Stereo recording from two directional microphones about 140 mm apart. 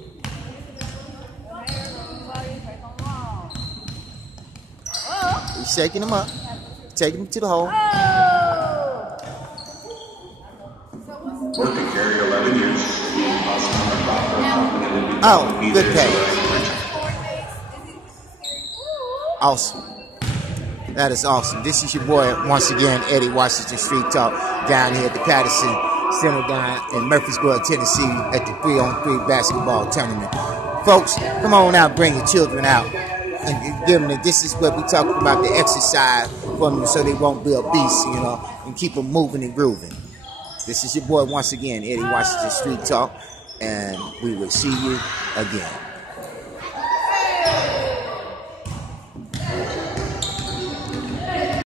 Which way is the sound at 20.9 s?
20° right (ahead or behind).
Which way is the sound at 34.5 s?
20° right (ahead or behind).